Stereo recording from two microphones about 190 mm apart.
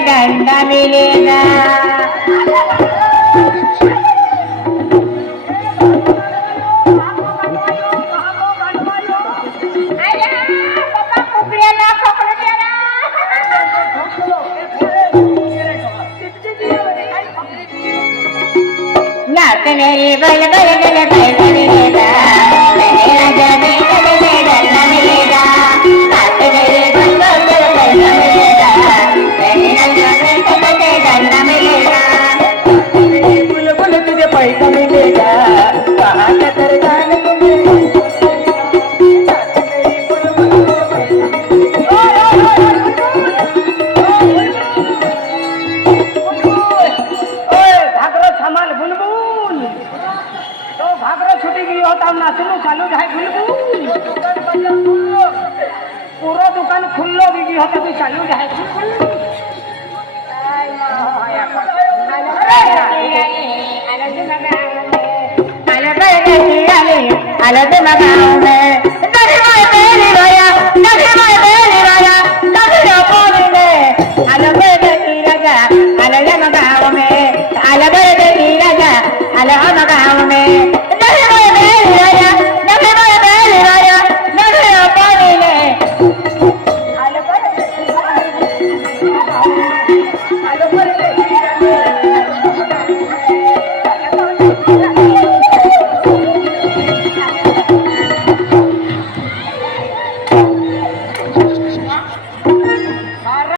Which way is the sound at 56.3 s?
45° left (ahead or behind).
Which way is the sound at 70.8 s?
40° left (ahead or behind).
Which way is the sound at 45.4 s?
20° left (ahead or behind).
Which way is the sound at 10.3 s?
45° left (ahead or behind).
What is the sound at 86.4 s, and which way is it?
Music, 45° left (ahead or behind).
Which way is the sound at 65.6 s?
40° left (ahead or behind).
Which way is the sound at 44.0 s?
40° left (ahead or behind).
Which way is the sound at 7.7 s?
50° left (ahead or behind).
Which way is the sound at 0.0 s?
40° left (ahead or behind).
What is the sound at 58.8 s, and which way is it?
Chop, 45° left (ahead or behind).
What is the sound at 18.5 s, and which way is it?
Music, 40° left (ahead or behind).